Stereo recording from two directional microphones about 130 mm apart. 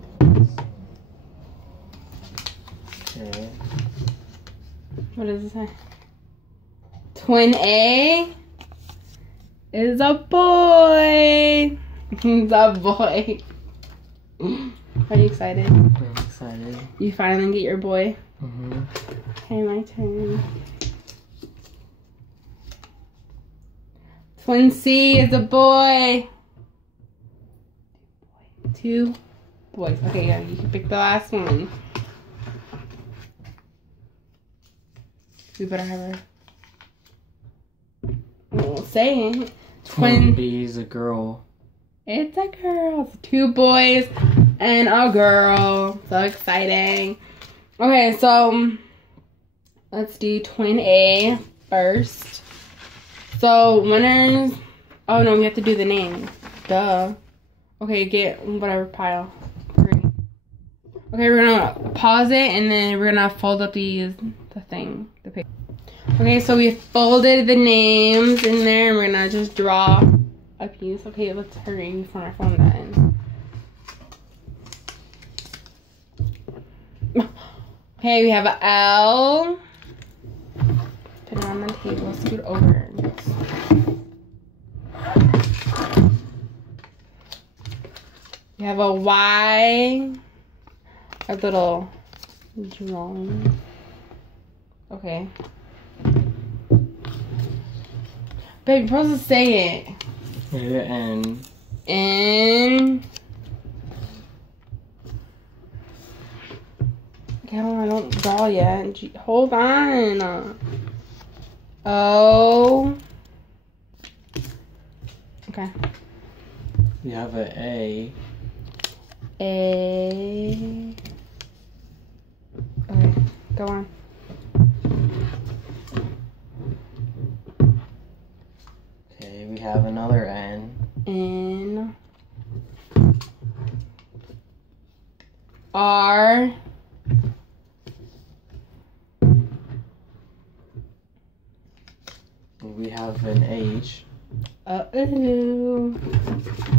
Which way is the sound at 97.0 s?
10° left (ahead or behind).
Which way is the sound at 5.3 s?
25° right (ahead or behind).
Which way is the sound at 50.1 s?
40° left (ahead or behind).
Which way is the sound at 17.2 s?
25° right (ahead or behind).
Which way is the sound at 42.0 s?
25° right (ahead or behind).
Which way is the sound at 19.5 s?
25° right (ahead or behind).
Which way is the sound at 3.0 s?
15° right (ahead or behind).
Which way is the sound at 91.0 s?
25° right (ahead or behind).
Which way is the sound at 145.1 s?
20° right (ahead or behind).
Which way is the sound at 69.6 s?
45° left (ahead or behind).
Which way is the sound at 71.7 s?
20° right (ahead or behind).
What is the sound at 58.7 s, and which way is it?
Speech, 25° right (ahead or behind).